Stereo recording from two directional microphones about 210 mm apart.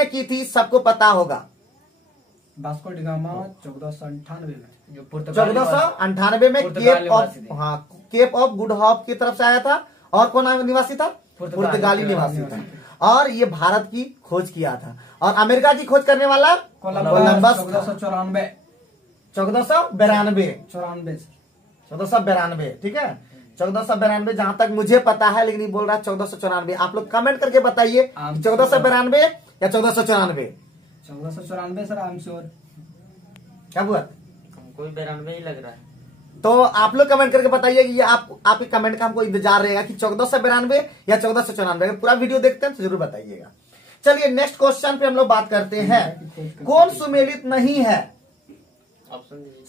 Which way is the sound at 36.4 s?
20° left (ahead or behind).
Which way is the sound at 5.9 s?
15° left (ahead or behind).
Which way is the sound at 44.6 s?
15° left (ahead or behind).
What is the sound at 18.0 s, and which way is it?
Speech, centre (ahead or behind).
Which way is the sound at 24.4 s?
15° left (ahead or behind).